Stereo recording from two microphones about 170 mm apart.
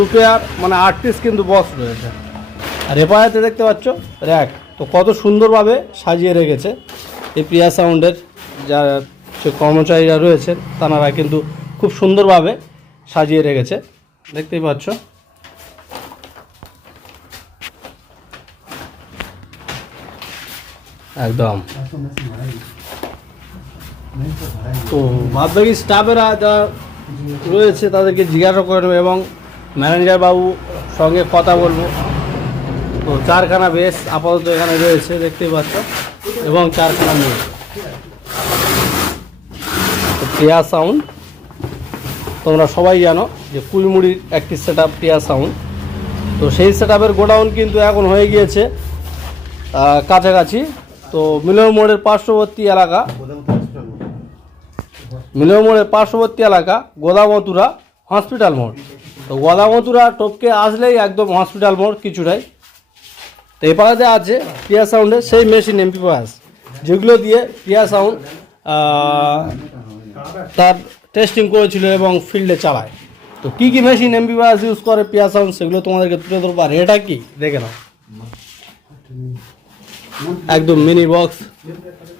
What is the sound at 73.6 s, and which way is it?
Speech, 15° left (ahead or behind).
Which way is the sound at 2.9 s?
25° left (ahead or behind).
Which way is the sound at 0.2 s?
20° left (ahead or behind).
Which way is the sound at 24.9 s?
25° left (ahead or behind).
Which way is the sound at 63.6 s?
20° left (ahead or behind).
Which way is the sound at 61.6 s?
10° left (ahead or behind).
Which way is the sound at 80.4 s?
20° left (ahead or behind).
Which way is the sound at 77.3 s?
15° left (ahead or behind).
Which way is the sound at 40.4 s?
10° left (ahead or behind).